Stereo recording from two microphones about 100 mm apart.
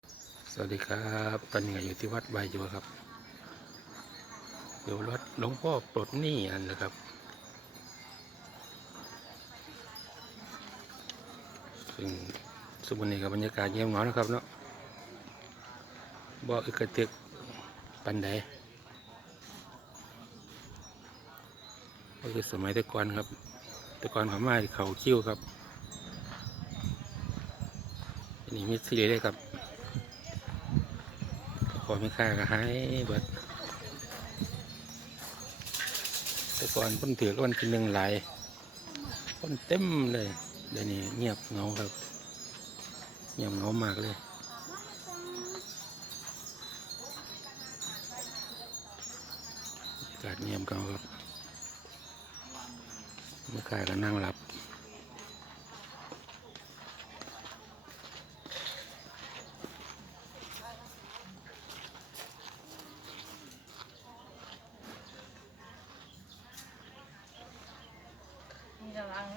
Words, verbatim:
สวัสดีครับตอนนี้อยู่ที่วัดใบบัวครับเดี๋ยววัดหลวงพ่อปลดหนี้อันนะครับซึ่งสมุนไพรกับบรรยากาศเงียบเหงานะครับเนาะบ่อึกกระตึกปันใดก็คือสมัยแต่ก่อนครับแต่ก่อนเขามาเขาคิ้วครับนี่มิดซีเลยครับพอไม่ค่าก็หายเบิดแต่ก่อนคนถือก็วันกินหนึ่งหลายคนเต็มเลยเดี๋ยวนี้เงียบเงาครับเงียบเงามากเลยอากาศเงียบเงาครับไม่ค่าก็นั่งหลับระวัง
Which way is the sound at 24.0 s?
15° right (ahead or behind).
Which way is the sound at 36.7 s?
10° right (ahead or behind).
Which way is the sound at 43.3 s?
20° right (ahead or behind).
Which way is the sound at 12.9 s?
5° right (ahead or behind).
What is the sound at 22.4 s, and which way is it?
Speech, 15° right (ahead or behind).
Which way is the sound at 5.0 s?
5° right (ahead or behind).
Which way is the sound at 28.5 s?
5° right (ahead or behind).